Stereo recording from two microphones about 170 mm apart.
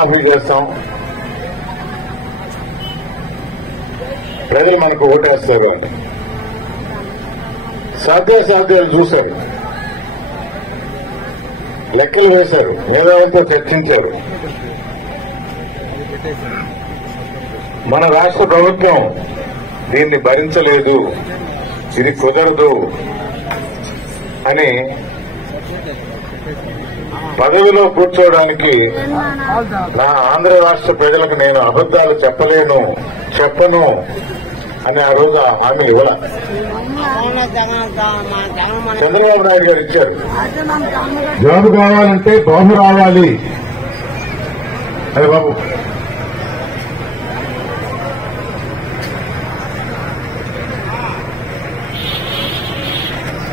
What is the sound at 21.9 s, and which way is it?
A man's voice, 50° right (ahead or behind).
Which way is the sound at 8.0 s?
45° right (ahead or behind).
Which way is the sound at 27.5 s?
45° right (ahead or behind).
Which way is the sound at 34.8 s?
45° right (ahead or behind).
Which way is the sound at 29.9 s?
40° right (ahead or behind).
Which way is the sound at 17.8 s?
40° right (ahead or behind).